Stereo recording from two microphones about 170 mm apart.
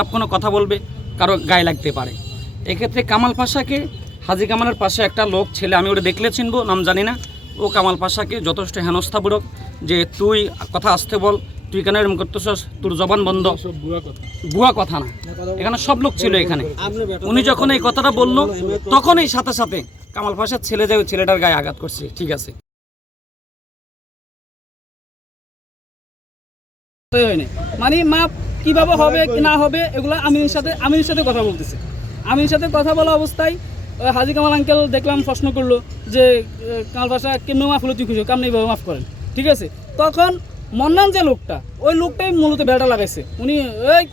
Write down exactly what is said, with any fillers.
কোনো কথা বলবে, কারো গায়ে লাগতে পারে। এক্ষেত্রে কামাল পাশাকে, হাজী কামালের পাশে একটা লোক ছেলে, আমি ওটা দেখলে চিনবো, নাম জানি না, ও কামাল পাশাকে যথেষ্ট হেনস্থাপূরক যে তুই কথা আসতে বল, তুই কেন এরকম করতেছস, তোর জবান বন্ধ, বুয়া কথা না। এখানে সব লোক ছিল এখানে। উনি যখন এই কথাটা বললো তখনই সাথে সাথে কামাল পাশার ছেলে যায় ছেলেটার গায়ে আঘাত করছে। ঠিক আছে, মানে মা কিভাবে হবে কি না হবে এগুলো আমিনের সাথে আমিনের সাথে কথা বলতেছে। আমিনের সাথে কথা বলা অবস্থায় হাজী কামাল আঙ্কেল দেখলাম প্রশ্ন করলো যে কামাল পাশা কেমন মাফ হলো, তুই খুশি কেমন এইভাবে মাফ করেন। ঠিক আছে, তখন মন্নান যে লোকটা, ওই লোকটাই মূলত বেড়াটা লাগাইছে। উনি ওই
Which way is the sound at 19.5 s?
15° left (ahead or behind).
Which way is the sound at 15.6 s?
5° left (ahead or behind).